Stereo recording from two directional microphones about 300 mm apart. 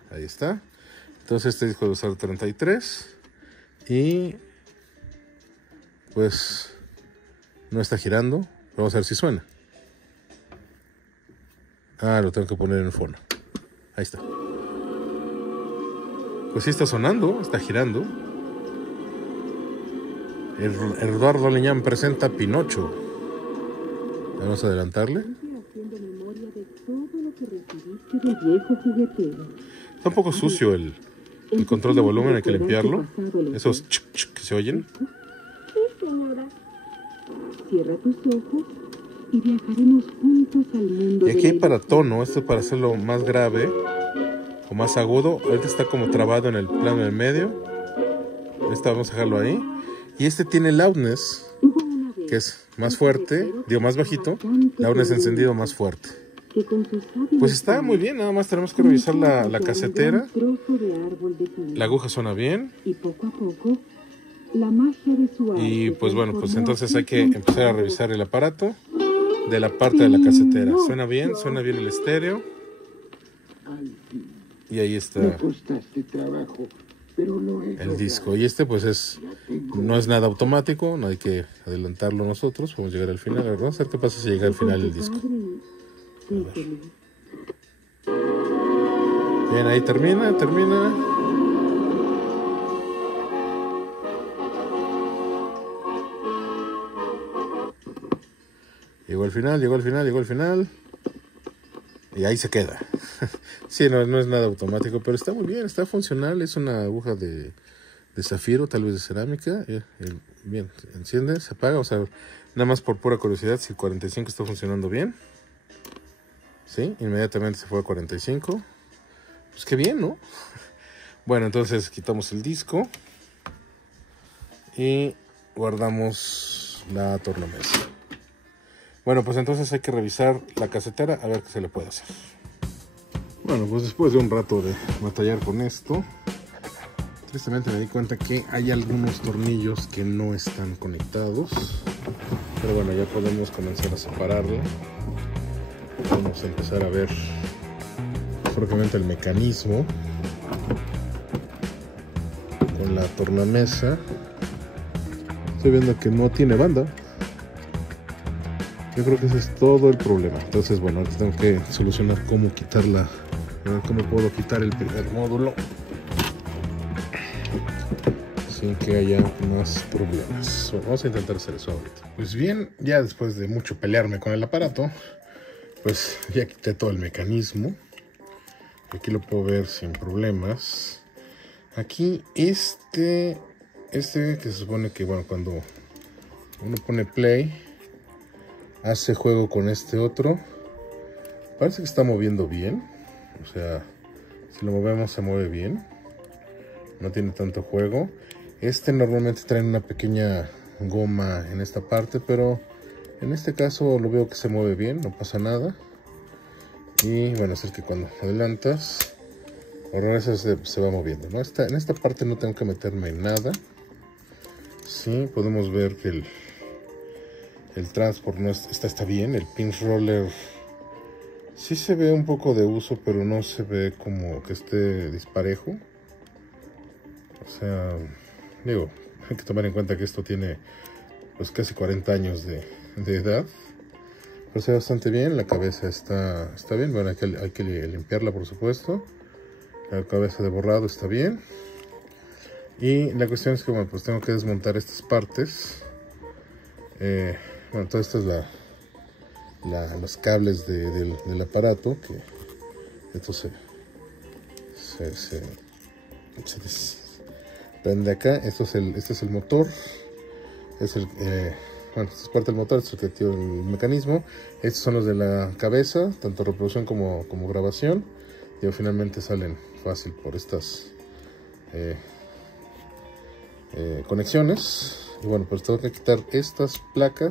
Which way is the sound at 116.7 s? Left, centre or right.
Centre.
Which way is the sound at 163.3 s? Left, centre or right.
Centre.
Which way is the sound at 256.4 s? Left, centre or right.
Centre.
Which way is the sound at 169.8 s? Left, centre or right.
Centre.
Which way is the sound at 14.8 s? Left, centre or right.
Right.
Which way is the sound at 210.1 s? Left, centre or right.
Centre.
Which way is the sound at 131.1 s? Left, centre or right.
Centre.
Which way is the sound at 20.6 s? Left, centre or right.
Centre.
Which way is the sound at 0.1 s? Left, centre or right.
Centre.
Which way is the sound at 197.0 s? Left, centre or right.
Centre.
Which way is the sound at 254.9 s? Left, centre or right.
Centre.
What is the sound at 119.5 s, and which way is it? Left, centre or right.
Speech, centre.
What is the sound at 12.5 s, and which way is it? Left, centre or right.
Speech, right.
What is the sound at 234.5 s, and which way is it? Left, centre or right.
Speech, centre.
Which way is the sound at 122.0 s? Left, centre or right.
Centre.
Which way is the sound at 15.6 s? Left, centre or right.
Right.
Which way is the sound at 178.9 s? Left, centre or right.
Centre.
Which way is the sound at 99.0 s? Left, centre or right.
Centre.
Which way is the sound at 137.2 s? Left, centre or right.
Centre.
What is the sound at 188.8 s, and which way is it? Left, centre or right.
Speech, centre.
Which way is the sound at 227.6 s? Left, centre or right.
Centre.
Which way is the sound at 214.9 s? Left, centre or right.
Centre.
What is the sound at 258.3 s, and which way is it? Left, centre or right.
Speech, centre.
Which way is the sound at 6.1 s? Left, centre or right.
Centre.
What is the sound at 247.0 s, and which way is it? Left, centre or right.
Speech, centre.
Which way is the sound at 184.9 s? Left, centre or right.
Centre.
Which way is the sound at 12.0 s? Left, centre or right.
Centre.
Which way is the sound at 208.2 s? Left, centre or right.
Left.